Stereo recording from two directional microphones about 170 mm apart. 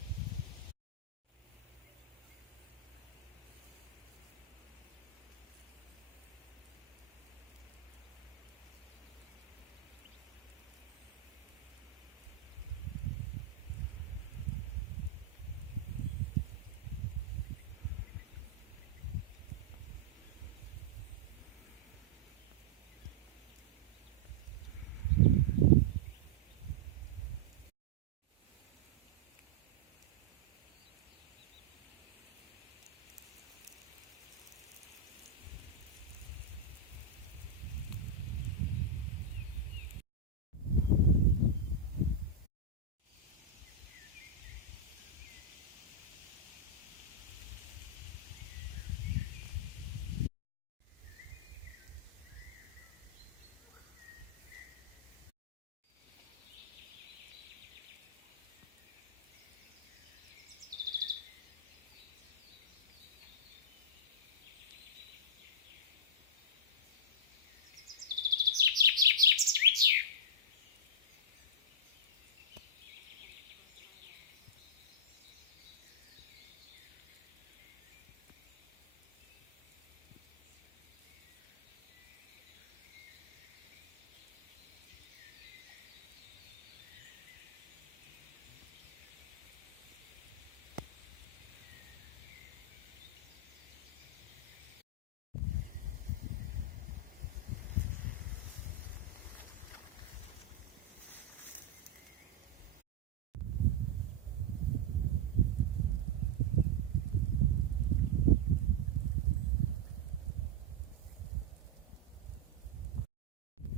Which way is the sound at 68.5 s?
20° right (ahead or behind).